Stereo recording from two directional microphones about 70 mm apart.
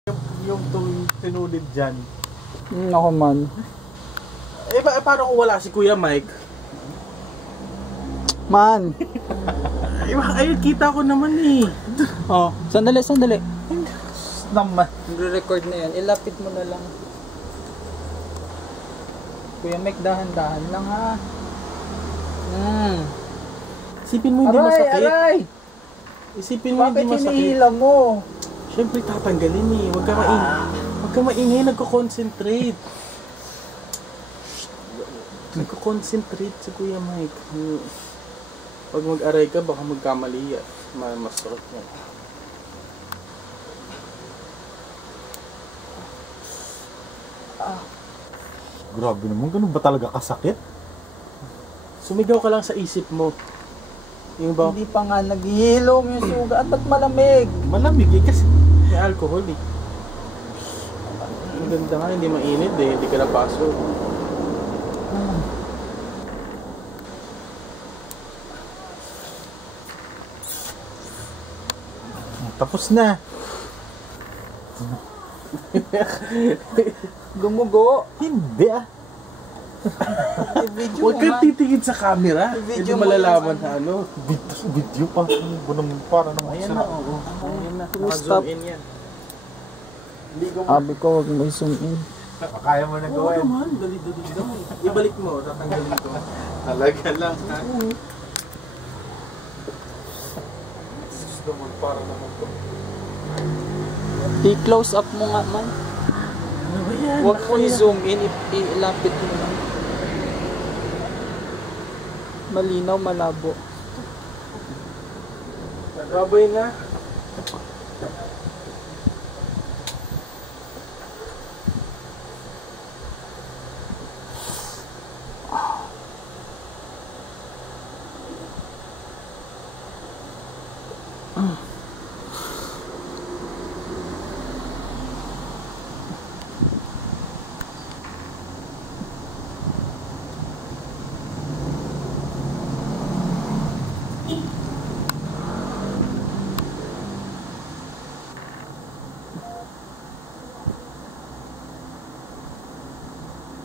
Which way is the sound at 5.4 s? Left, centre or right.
Centre.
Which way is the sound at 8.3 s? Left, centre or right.
Centre.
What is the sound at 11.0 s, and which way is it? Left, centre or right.
Speech, centre.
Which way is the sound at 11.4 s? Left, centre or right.
Left.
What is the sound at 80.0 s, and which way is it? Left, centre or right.
Speech, centre.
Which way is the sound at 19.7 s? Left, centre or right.
Left.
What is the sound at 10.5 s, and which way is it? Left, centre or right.
Speech, left.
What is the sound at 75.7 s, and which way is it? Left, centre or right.
Speech, centre.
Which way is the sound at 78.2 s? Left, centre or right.
Right.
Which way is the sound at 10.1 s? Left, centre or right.
Centre.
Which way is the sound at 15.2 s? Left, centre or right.
Centre.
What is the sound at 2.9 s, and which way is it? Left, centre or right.
Speech, centre.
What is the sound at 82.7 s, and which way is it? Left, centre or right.
A man's voice, centre.